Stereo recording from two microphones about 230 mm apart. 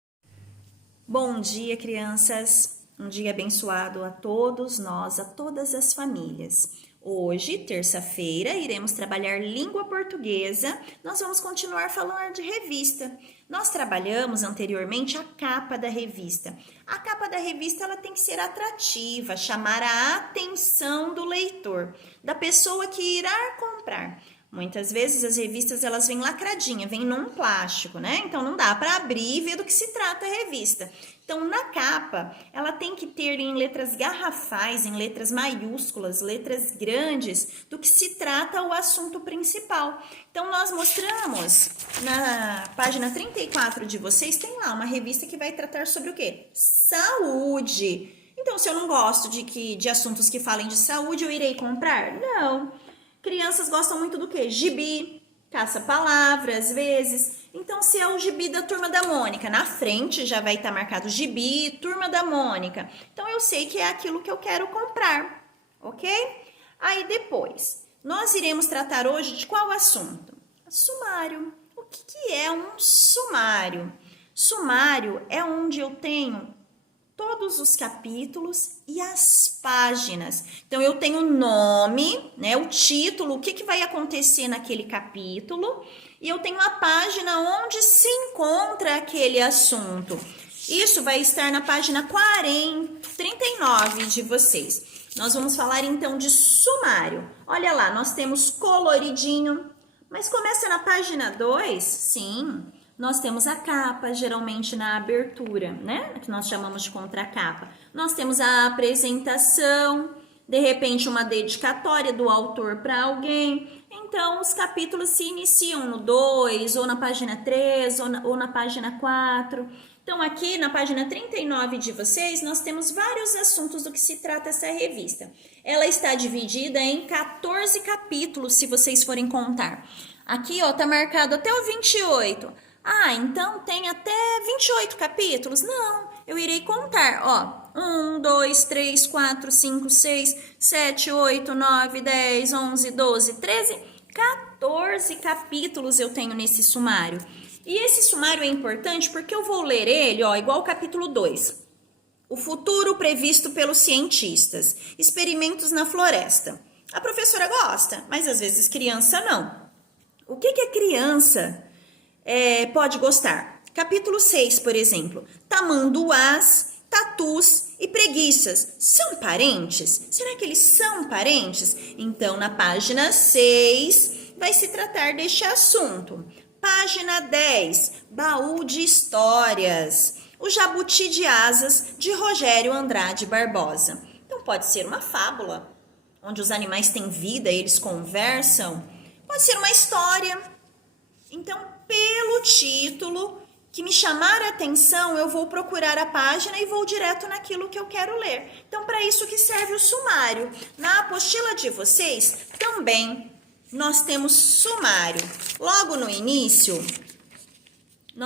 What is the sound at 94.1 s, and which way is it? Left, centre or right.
A woman's voice, centre.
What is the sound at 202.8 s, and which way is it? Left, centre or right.
A woman's voice, centre.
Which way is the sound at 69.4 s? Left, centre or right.
Centre.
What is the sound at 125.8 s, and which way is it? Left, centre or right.
A woman's voice, right.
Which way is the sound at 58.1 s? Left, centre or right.
Centre.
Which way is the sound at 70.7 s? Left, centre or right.
Centre.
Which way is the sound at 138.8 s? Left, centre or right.
Left.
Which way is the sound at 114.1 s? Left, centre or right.
Centre.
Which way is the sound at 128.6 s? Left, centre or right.
Centre.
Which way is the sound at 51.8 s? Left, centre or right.
Left.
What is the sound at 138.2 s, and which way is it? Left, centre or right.
A woman's voice, left.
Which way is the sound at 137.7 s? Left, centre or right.
Left.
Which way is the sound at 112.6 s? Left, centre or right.
Left.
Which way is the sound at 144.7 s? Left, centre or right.
Centre.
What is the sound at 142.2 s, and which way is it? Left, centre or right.
A woman's voice, left.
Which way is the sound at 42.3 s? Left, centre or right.
Centre.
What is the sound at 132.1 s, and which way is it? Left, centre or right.
A woman's voice, centre.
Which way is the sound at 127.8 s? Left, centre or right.
Left.